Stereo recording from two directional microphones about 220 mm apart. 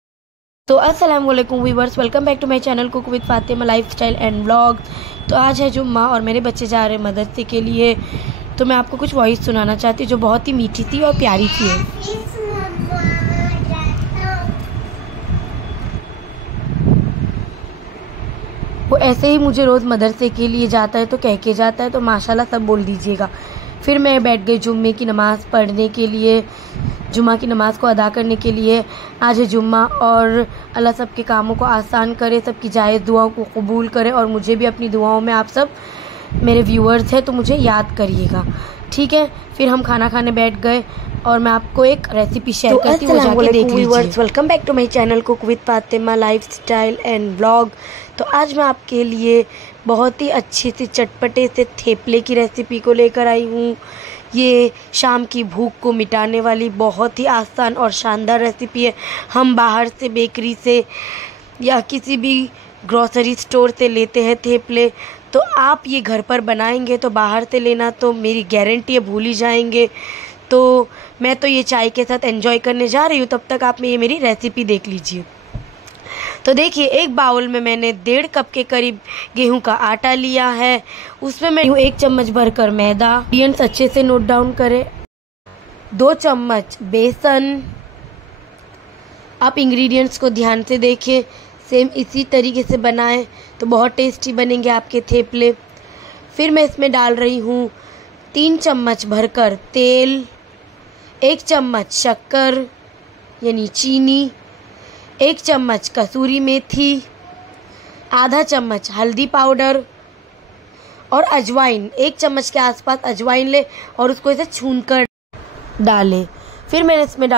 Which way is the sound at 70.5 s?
30° right (ahead or behind).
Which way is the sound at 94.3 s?
15° right (ahead or behind).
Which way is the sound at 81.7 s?
30° right (ahead or behind).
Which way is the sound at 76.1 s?
10° right (ahead or behind).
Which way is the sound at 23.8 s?
15° right (ahead or behind).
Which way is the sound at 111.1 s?
15° right (ahead or behind).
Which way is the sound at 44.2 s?
15° right (ahead or behind).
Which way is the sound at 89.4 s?
20° right (ahead or behind).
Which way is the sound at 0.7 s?
25° right (ahead or behind).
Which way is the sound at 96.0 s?
15° right (ahead or behind).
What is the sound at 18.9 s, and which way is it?
A woman's voice, 15° right (ahead or behind).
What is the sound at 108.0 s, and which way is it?
A woman's voice, 15° right (ahead or behind).